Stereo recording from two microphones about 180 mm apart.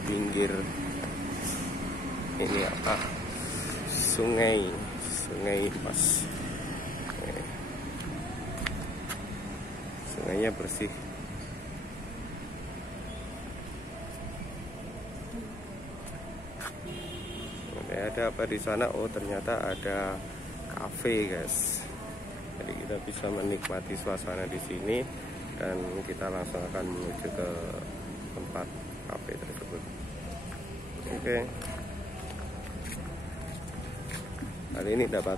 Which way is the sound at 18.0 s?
10° left (ahead or behind).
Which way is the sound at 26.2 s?
10° right (ahead or behind).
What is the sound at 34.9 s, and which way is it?
Speech, 20° left (ahead or behind).